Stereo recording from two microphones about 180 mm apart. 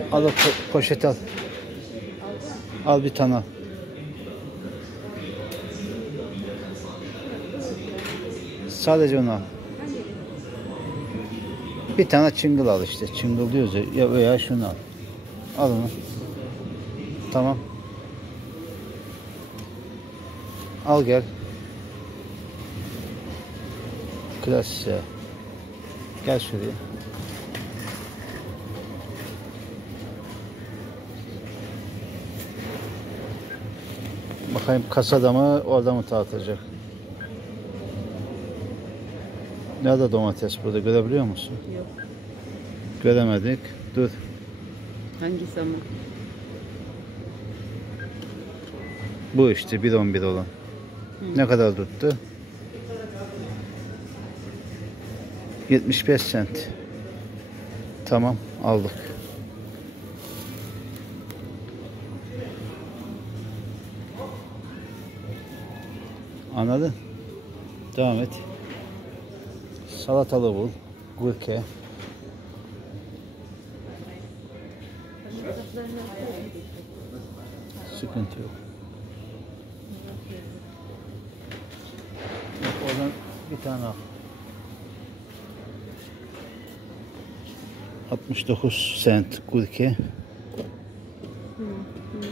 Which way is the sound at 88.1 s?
40° right (ahead or behind).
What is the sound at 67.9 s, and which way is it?
Speech, 40° right (ahead or behind).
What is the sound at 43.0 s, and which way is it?
Speech, 30° right (ahead or behind).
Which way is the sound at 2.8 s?
35° right (ahead or behind).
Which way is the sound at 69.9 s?
30° right (ahead or behind).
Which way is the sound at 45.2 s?
75° right (ahead or behind).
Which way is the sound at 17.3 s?
20° right (ahead or behind).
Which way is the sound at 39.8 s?
25° right (ahead or behind).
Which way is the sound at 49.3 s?
25° right (ahead or behind).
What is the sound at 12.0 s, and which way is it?
Speech, 15° right (ahead or behind).